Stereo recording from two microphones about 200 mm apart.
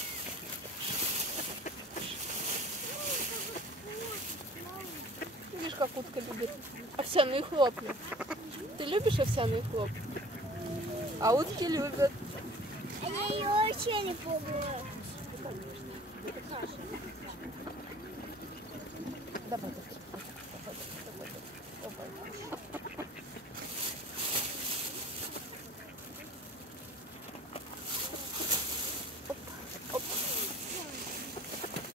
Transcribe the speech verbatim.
Видишь, как утка любит овсяные хлопья. Ты любишь овсяные хлопья? А утки любят. А я ее вообще не помню. Давай, давай, давай, давай, давай. Оп, оп.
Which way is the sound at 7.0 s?
25° right (ahead or behind).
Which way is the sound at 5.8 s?
20° right (ahead or behind).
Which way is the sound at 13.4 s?
25° right (ahead or behind).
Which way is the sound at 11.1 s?
15° right (ahead or behind).